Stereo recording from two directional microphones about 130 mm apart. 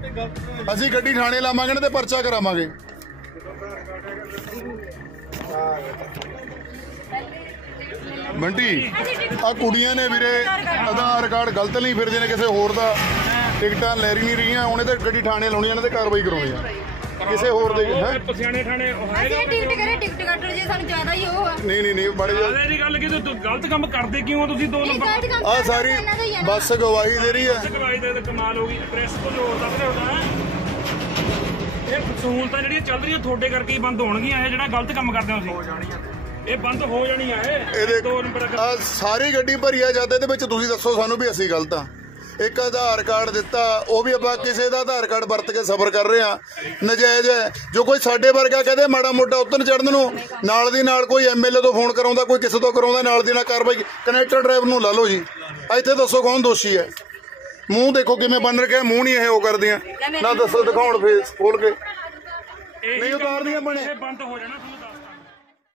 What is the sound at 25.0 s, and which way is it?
Speech, 30° left (ahead or behind).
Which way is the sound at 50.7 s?
40° left (ahead or behind).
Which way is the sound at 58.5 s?
20° left (ahead or behind).